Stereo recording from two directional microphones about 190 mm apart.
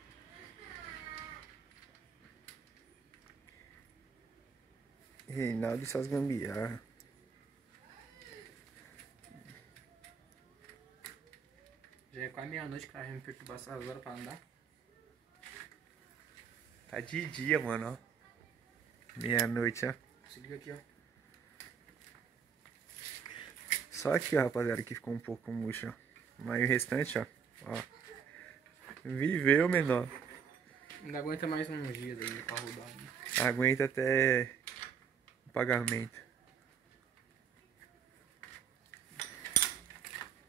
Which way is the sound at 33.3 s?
10° left (ahead or behind).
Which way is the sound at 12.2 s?
Centre (ahead or behind).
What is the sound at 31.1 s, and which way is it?
Speech, 55° left (ahead or behind).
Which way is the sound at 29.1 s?
10° left (ahead or behind).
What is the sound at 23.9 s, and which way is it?
Speech, 15° left (ahead or behind).